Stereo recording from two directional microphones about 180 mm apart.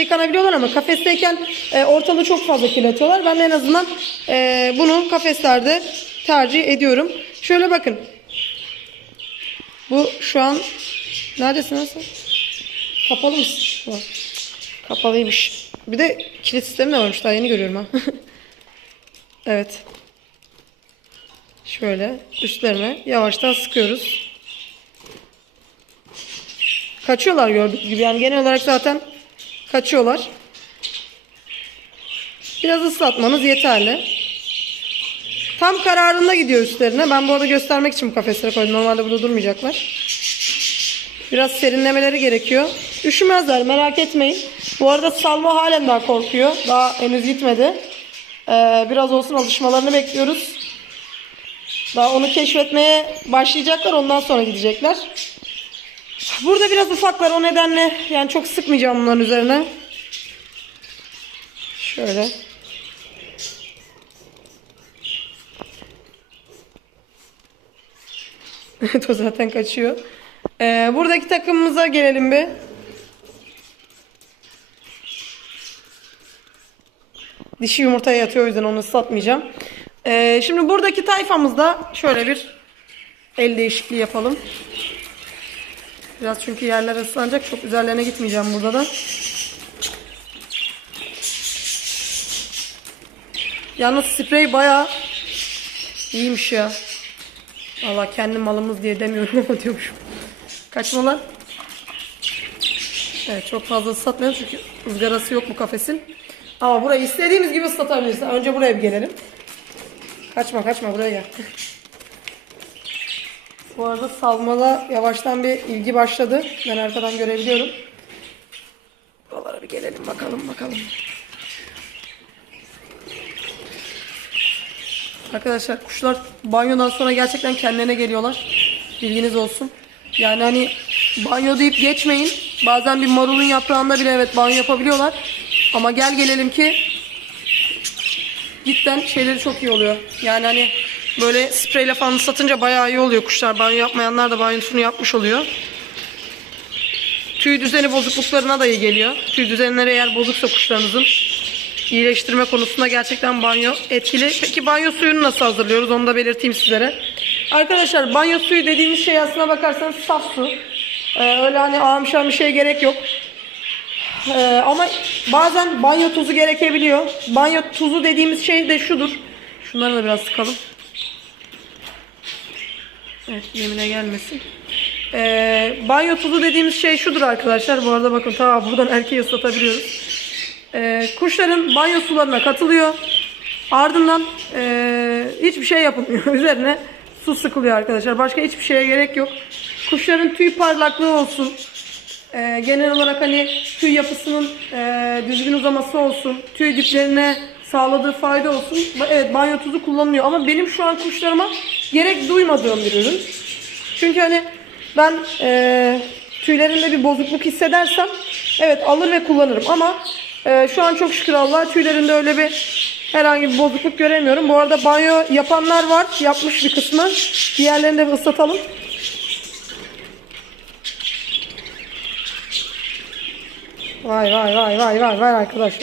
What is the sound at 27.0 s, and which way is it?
A woman's voice, 15° left (ahead or behind).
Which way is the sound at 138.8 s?
15° right (ahead or behind).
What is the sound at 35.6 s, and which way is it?
A woman's voice, 15° left (ahead or behind).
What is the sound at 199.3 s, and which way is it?
A woman's voice, 5° left (ahead or behind).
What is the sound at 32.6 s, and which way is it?
A woman's voice, 15° left (ahead or behind).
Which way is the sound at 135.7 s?
15° right (ahead or behind).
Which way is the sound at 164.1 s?
20° left (ahead or behind).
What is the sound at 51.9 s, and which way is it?
A woman's voice, 10° left (ahead or behind).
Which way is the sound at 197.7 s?
15° left (ahead or behind).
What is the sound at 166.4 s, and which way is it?
A woman's voice, 10° left (ahead or behind).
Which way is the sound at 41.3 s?
15° left (ahead or behind).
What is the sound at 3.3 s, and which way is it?
Speech, 20° left (ahead or behind).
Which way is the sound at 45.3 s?
10° left (ahead or behind).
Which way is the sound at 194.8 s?
15° left (ahead or behind).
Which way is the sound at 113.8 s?
30° right (ahead or behind).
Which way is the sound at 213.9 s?
10° right (ahead or behind).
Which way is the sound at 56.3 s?
10° left (ahead or behind).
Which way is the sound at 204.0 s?
10° left (ahead or behind).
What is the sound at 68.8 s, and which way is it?
A woman's voice, 10° left (ahead or behind).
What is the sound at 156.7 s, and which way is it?
Speech, 15° left (ahead or behind).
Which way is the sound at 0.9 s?
20° left (ahead or behind).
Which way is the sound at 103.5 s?
20° right (ahead or behind).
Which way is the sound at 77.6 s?
10° left (ahead or behind).